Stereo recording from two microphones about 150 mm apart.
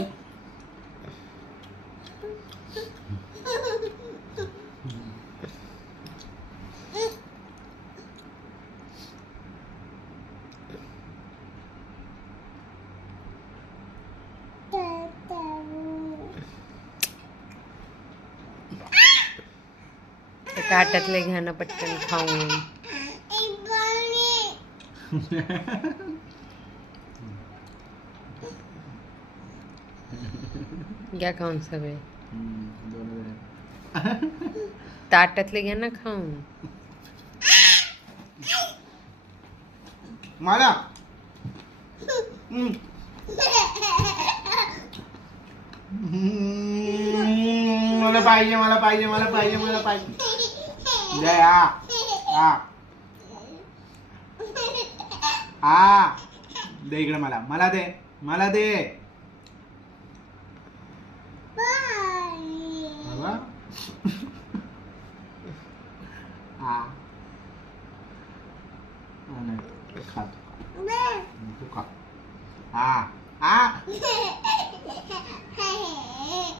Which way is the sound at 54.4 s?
15° right (ahead or behind).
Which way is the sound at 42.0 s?
15° right (ahead or behind).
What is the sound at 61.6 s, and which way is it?
Babbling, 15° right (ahead or behind).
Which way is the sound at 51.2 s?
10° left (ahead or behind).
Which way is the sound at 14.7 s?
15° right (ahead or behind).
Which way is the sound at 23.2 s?
15° right (ahead or behind).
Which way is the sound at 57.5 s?
Centre (ahead or behind).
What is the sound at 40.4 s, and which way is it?
Speech, 20° left (ahead or behind).